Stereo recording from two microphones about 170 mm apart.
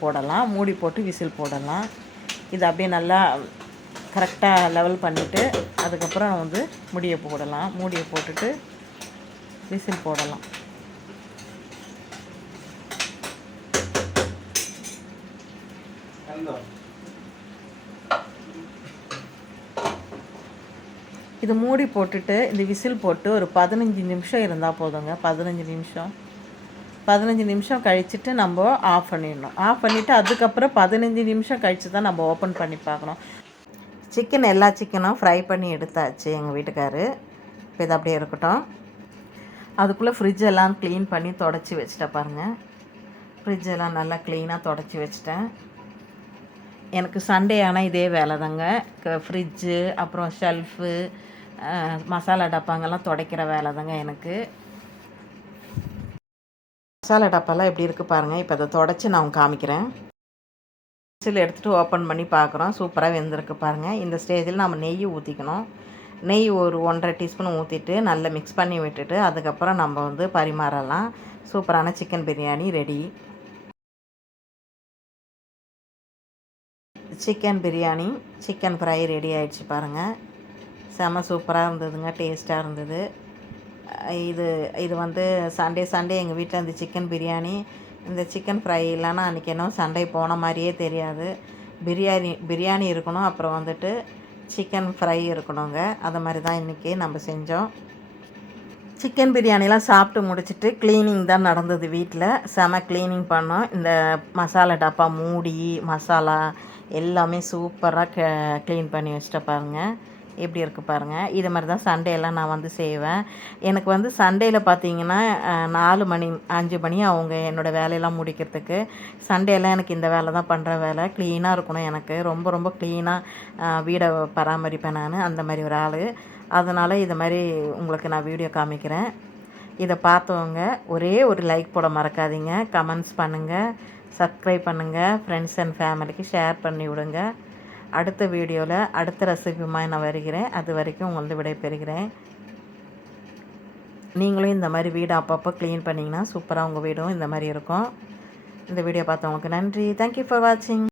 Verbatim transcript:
போடலாம், மூடி போட்டு விசில் போடலாம். இது அப்படியே நல்லா கரெக்டாக லெவல் பண்ணிவிட்டு அதுக்கப்புறம் வந்து மூடியை போடலாம். மூடியை போட்டுட்டு விசில் போடலாம். இது மூடி போட்டுட்டு இந்த விசில் போட்டு ஒரு பதினஞ்சு நிமிஷம் இருந்தால் போதுங்க. பதினஞ்சு நிமிஷம் பதினஞ்சு நிமிஷம் கழிச்சுட்டு நம்ம ஆஃப் பண்ணிடணும். ஆஃப் பண்ணிவிட்டு அதுக்கப்புறம் பதினஞ்சு நிமிஷம் கழித்து தான் நம்ம ஓப்பன் பண்ணி பார்க்கணும். சிக்கன் எல்லா சிக்கனும் ஃப்ரை பண்ணி எடுத்தாச்சு எங்கள் வீட்டுக்காரு. இப்போ இது அப்படியே இருக்கட்டும். அதுக்குள்ளே ஃப்ரிட்ஜ் எல்லாம் க்ளீன் பண்ணி தொடச்சி வச்சுட்டேன் பாருங்கள். ஃப்ரிட்ஜெல்லாம் நல்லா க்ளீனாக தொடச்சி வச்சுட்டேன். எனக்கு சண்டே ஆனால் இதே வேலை தாங்க. ஃப்ரிட்ஜு அப்புறம் ஷெல்ஃபு மசாலா டப்பாங்கெல்லாம் துடைக்கிற வேலை தாங்க எனக்கு. மசாலா டப்பாலாம் எப்படி இருக்குது பாருங்கள். இப்போ அதை தொடச்சி நான் காமிக்கிறேன். விசில் எடுத்துகிட்டு ஓப்பன் பண்ணி பார்க்குறோம். சூப்பராக வெந்திருக்கு பாருங்கள். இந்த ஸ்டேஜில் நம்ம நெய் ஊற்றிக்கணும். நெய் ஒரு ஒன்றரை டீஸ்பூன் ஊற்றிட்டு நல்லா மிக்ஸ் பண்ணி விட்டுட்டு அதுக்கப்புறம் நம்ம வந்து பரிமாறலாம். சூப்பரான chicken biryani ready. Chicken biryani chicken fry ready ஆகிடுச்சு பாருங்கள். செம சூப்பராக இருந்ததுங்க, டேஸ்ட்டாக இருந்தது. இது இது வந்து சண்டே சண்டே எங்கள் வீட்டில் இந்த சிக்கன் பிரியாணி இந்த சிக்கன் ஃப்ரை இல்லைன்னா அன்றைக்கி என்ன சண்டே போன மாதிரியே தெரியாது. பிரியாணி பிரியாணி இருக்கணும், அப்புறம் வந்துட்டு சிக்கன் ஃப்ரை இருக்கணுங்க. அது மாதிரி தான் இன்றைக்கி நம்ம செஞ்சோம். சிக்கன் பிரியாணிலாம் சாப்பிட்டு முடிச்சுட்டு க்ளீனிங் தான் நடந்தது வீட்டில். செம க்ளீனிங் பண்ணோம். இந்த மசாலா டப்பா மூடி மசாலா எல்லாமே சூப்பராக க க்ளீன் பண்ணி வச்சுட்டு பாருங்கள் எப்படி இருக்குது பாருங்கள். இது மாதிரி தான் சண்டேலாம் நான் வந்து செய்வேன். எனக்கு வந்து சண்டேயில் பார்த்தீங்கன்னா நாலு மணி அஞ்சு மணி அவங்க என்னோடய வேலையெல்லாம் முடிக்கிறதுக்கு. சண்டேலாம் எனக்கு இந்த வேலை தான் பண்ணுற வேலை. க்ளீனாக இருக்கணும் எனக்கு. ரொம்ப ரொம்ப க்ளீனாக வீடை பராமரிப்பேன் நான். அந்த மாதிரி ஒரு ஆள். அதனால் இது மாதிரி உங்களுக்கு நான் வீடியோ காமிக்கிறேன். இதை பார்த்தவங்க ஒரே ஒரு லைக் போட மறக்காதீங்க. கமெண்ட்ஸ் பண்ணுங்கள், சப்ஸ்கிரைப் பண்ணுங்கள், ஃப்ரெண்ட்ஸ் அண்ட் ஃபேமிலிக்கு ஷேர் பண்ணி விடுங்க. அடுத்த வீடியோவில் அடுத்த ரெசிபியுமாக நான் வருகிறேன். அது வரைக்கும் உங்களுக்கு விடைபெறுகிறேன். நீங்களும் இந்த மாதிரி வீடு அப்பப்போ க்ளீன் பண்ணிங்கன்னா சூப்பராக உங்கள் வீடும் இந்த மாதிரி இருக்கும். இந்த வீடியோ பார்த்தவங்களுக்கு நன்றி. தேங்க்யூ ஃபார் வாட்சிங்.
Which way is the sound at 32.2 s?
Centre (ahead or behind).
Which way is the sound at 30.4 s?
15° left (ahead or behind).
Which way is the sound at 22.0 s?
20° left (ahead or behind).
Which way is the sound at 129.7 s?
10° left (ahead or behind).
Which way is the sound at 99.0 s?
15° left (ahead or behind).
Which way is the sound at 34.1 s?
20° left (ahead or behind).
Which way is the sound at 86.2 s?
15° left (ahead or behind).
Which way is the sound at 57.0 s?
20° left (ahead or behind).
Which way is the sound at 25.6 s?
Centre (ahead or behind).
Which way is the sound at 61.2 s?
10° left (ahead or behind).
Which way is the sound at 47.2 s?
5° left (ahead or behind).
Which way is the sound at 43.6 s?
15° left (ahead or behind).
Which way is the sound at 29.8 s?
Centre (ahead or behind).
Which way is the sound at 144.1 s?
10° left (ahead or behind).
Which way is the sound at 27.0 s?
15° left (ahead or behind).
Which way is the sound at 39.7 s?
10° left (ahead or behind).